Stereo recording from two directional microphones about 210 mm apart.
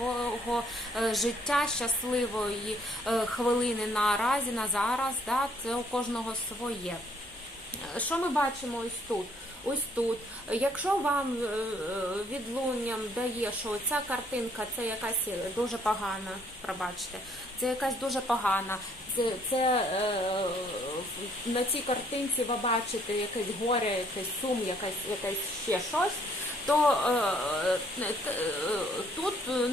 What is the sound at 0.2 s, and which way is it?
A woman's voice, centre (ahead or behind).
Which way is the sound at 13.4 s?
5° right (ahead or behind).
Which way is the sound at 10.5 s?
5° right (ahead or behind).